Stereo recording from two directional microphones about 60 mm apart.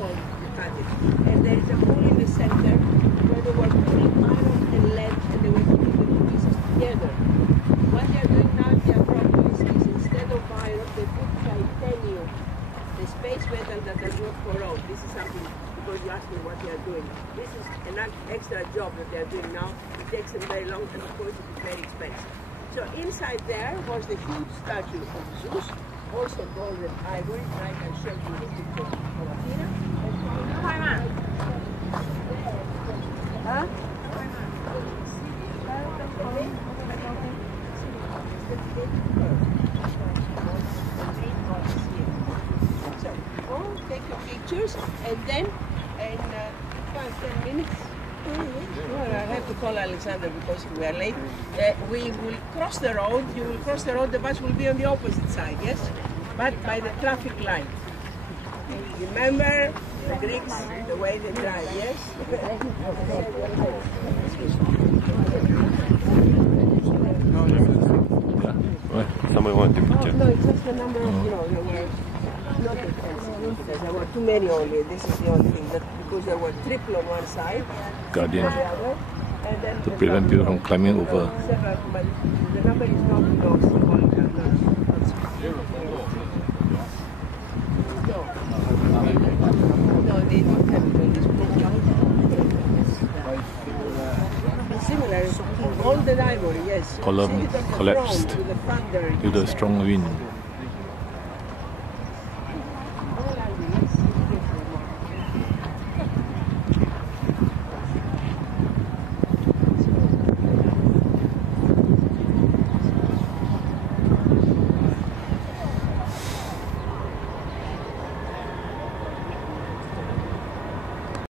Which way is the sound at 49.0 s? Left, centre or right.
Centre.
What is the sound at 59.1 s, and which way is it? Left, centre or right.
Speech, left.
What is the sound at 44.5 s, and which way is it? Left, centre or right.
Speech, centre.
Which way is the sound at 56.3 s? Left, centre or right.
Centre.